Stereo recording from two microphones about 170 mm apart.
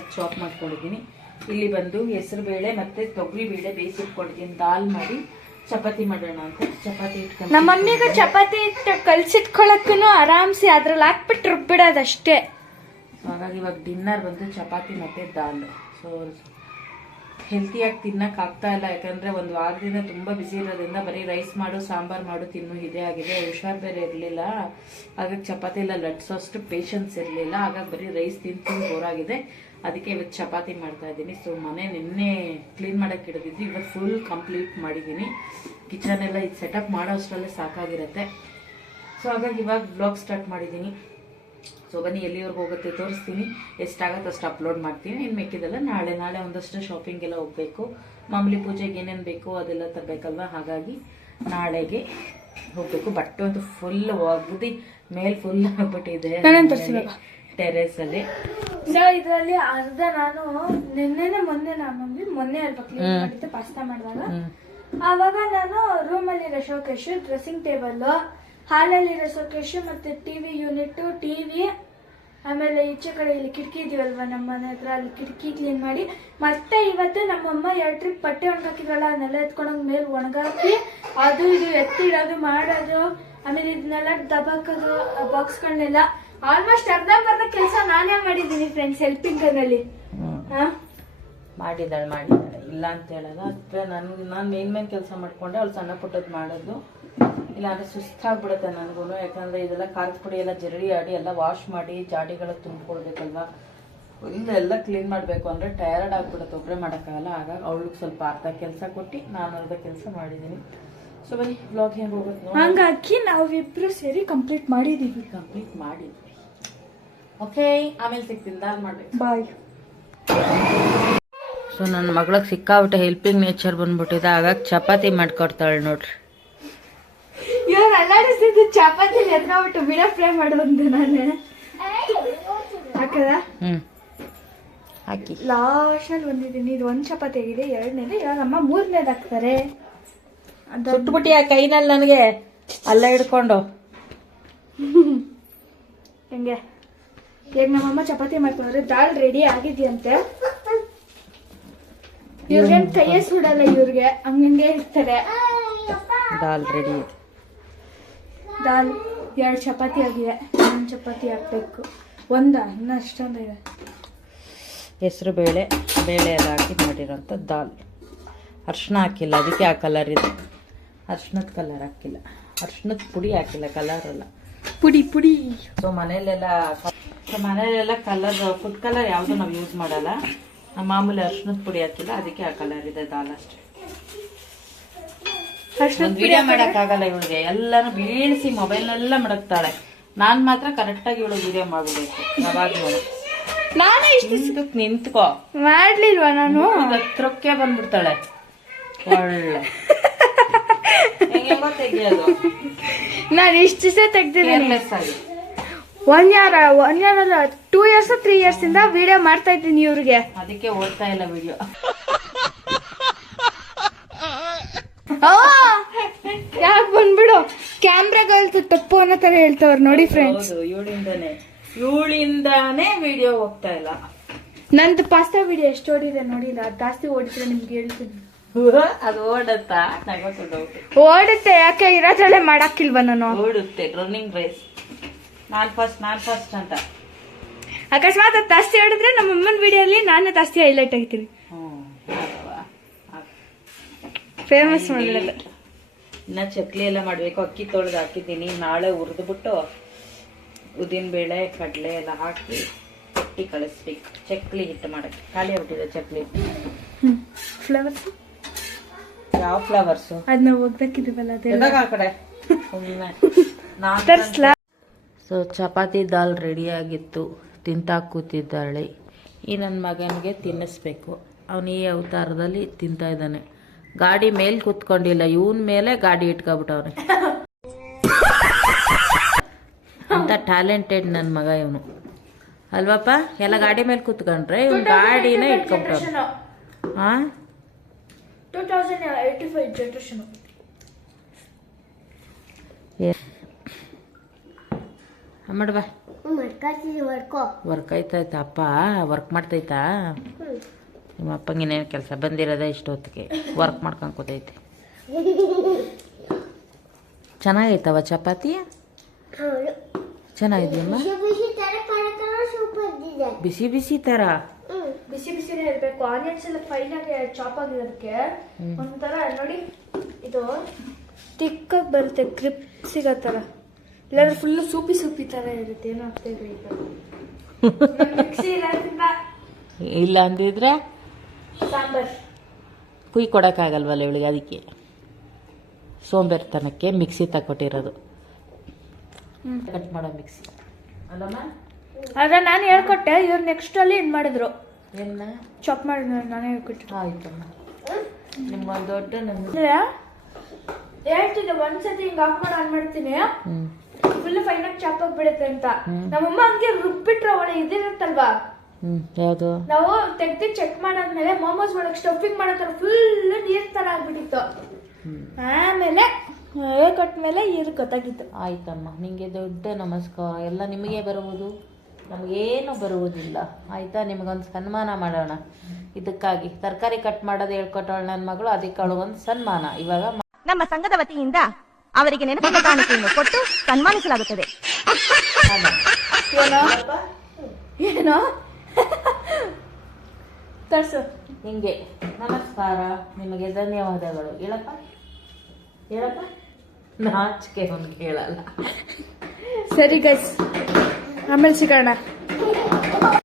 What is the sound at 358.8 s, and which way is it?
A woman's voice, 15° right (ahead or behind).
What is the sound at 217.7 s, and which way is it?
A child's voice, 45° right (ahead or behind).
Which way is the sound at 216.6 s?
25° right (ahead or behind).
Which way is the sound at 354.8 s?
5° right (ahead or behind).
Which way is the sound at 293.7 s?
55° left (ahead or behind).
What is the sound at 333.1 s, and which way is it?
A woman's voice, 30° right (ahead or behind).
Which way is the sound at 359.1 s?
30° right (ahead or behind).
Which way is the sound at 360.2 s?
Centre (ahead or behind).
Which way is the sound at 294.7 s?
15° right (ahead or behind).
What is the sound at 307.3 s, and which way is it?
A woman's voice, 90° left.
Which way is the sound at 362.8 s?
10° right (ahead or behind).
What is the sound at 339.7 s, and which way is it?
A woman's voice, 5° left (ahead or behind).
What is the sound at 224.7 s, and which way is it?
A woman's voice, 70° right (ahead or behind).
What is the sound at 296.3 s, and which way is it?
A child's voice, 10° right (ahead or behind).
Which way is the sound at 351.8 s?
10° right (ahead or behind).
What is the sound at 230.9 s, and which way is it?
A woman's voice, 20° right (ahead or behind).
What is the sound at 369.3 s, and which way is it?
A woman's voice, centre (ahead or behind).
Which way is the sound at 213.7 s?
Centre (ahead or behind).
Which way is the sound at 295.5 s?
90° left.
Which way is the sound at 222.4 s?
15° right (ahead or behind).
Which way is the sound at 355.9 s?
10° right (ahead or behind).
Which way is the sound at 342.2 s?
5° left (ahead or behind).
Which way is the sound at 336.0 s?
35° right (ahead or behind).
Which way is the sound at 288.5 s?
5° left (ahead or behind).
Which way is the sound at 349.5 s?
15° right (ahead or behind).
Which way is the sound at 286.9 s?
60° left (ahead or behind).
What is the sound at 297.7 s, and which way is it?
Speech, 85° left.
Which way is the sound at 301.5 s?
5° left (ahead or behind).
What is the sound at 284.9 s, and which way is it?
A woman's voice, 80° left.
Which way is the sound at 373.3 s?
10° left (ahead or behind).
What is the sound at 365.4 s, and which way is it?
A woman's voice, 45° right (ahead or behind).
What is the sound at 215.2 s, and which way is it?
Babbling, 25° right (ahead or behind).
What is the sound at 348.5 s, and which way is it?
A woman's voice, centre (ahead or behind).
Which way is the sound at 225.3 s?
40° right (ahead or behind).